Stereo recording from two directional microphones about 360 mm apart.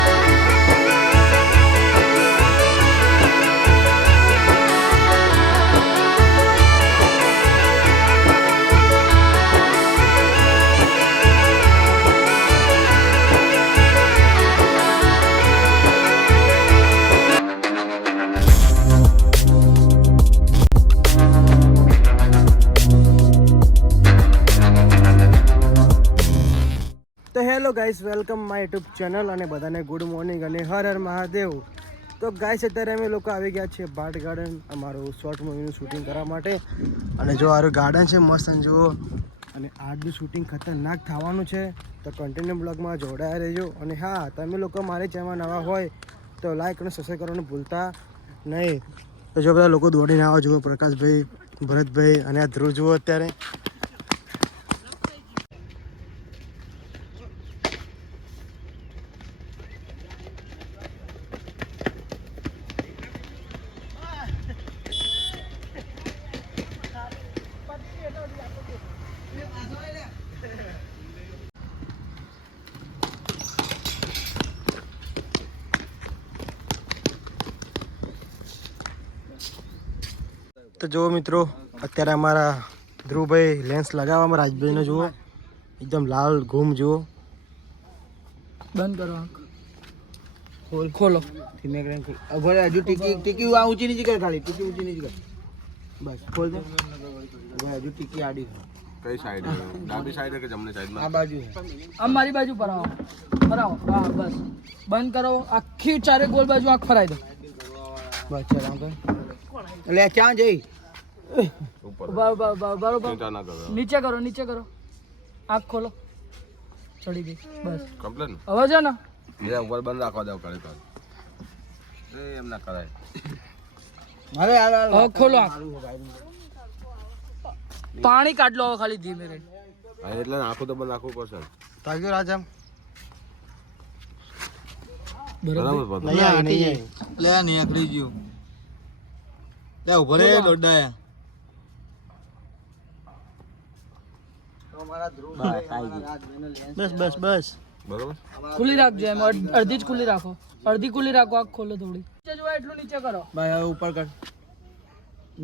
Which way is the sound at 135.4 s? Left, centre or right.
Right.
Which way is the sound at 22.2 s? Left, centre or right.
Centre.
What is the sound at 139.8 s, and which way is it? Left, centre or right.
Speech, centre.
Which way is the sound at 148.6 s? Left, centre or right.
Right.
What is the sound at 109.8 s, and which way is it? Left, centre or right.
Speech, right.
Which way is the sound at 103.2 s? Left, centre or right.
Centre.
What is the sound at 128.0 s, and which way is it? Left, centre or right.
Speech, centre.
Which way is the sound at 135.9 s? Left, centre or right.
Centre.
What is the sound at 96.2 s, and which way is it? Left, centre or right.
A man's voice, centre.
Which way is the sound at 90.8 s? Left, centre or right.
Right.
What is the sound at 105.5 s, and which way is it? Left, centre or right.
A man's voice, centre.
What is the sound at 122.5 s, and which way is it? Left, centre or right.
Speech, centre.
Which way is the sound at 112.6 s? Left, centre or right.
Centre.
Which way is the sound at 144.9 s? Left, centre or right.
Centre.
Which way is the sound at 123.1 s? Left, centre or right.
Right.